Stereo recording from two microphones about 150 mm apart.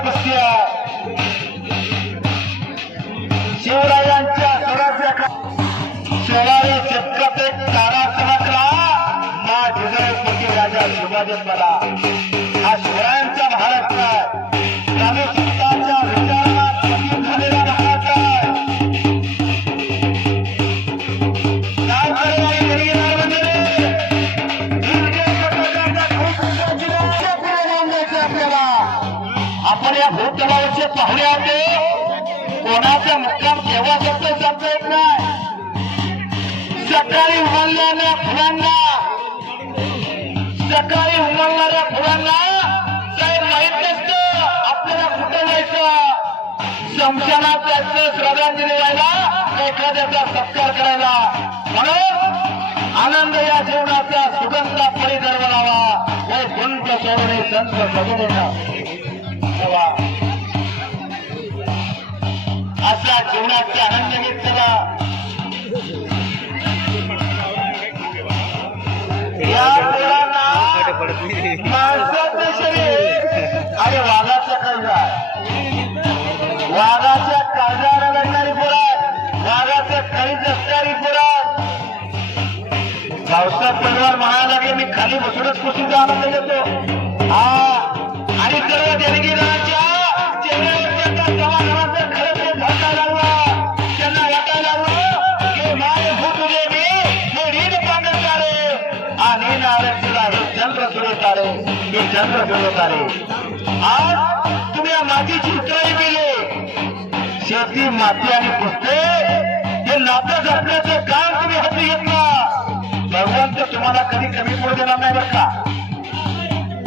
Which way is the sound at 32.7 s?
30° right (ahead or behind).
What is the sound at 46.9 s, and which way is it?
A man's voice, 35° right (ahead or behind).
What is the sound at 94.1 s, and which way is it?
Music, 20° right (ahead or behind).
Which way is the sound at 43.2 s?
35° right (ahead or behind).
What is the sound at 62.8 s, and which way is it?
Music, 55° right (ahead or behind).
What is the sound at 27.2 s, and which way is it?
Music, 20° right (ahead or behind).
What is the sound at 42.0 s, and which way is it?
Speech, 35° right (ahead or behind).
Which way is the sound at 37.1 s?
25° right (ahead or behind).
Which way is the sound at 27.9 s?
20° right (ahead or behind).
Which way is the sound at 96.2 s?
20° right (ahead or behind).